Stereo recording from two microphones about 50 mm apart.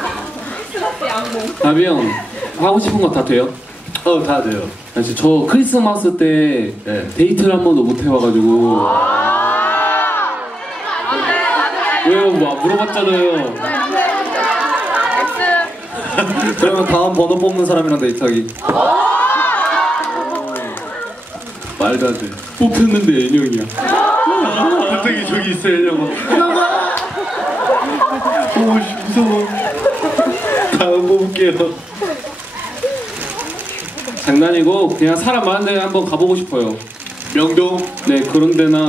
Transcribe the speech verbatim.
아비 형 하고 싶은 거 다 돼요? 어, 다 돼요. 사실 저 크리스마스 때 네. 데이트를 한 번도 못 해와가지고. 왜요? 뭐 물어봤잖아요. 그러면 다음 번호 뽑는 사람이랑 데이트하기. 말도 안 돼. 뽑혔는데 N형이야. 갑자기 저기 있어 N형. 오, 무서워. 다음 뽑을게요. 장난이고 그냥 사람 많은 데 한번 가보고 싶어요. 명동? 네, 그런 데나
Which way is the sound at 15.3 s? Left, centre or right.
Left.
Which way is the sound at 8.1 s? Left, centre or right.
Centre.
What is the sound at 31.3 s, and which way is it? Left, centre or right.
A man's voice, centre.